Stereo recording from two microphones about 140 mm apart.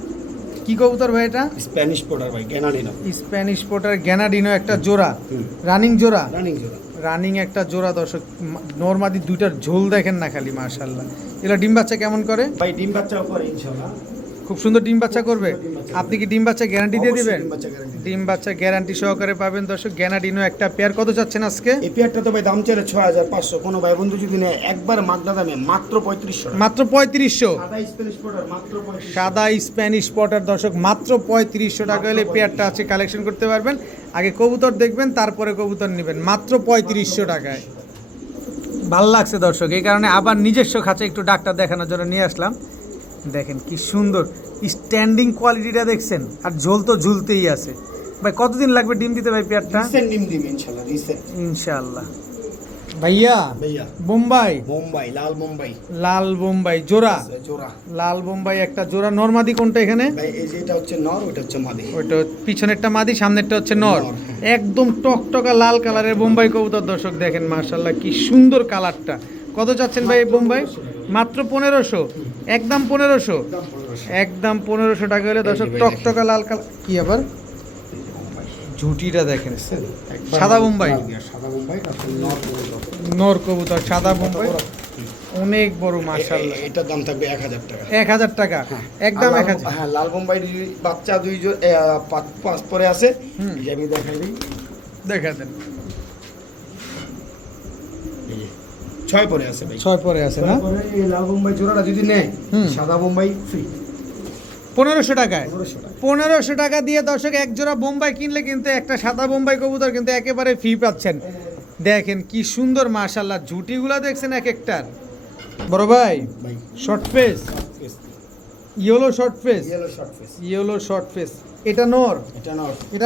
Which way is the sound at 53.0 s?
30° right (ahead or behind).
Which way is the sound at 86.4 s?
65° left (ahead or behind).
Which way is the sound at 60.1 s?
90° left.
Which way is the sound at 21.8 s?
70° right (ahead or behind).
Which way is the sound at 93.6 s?
90° left.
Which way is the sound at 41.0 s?
10° left (ahead or behind).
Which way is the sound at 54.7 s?
80° left.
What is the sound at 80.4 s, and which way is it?
A man's voice, 5° left (ahead or behind).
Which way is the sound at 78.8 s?
10° left (ahead or behind).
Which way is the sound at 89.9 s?
20° left (ahead or behind).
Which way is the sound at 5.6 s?
20° right (ahead or behind).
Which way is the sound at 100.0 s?
65° left (ahead or behind).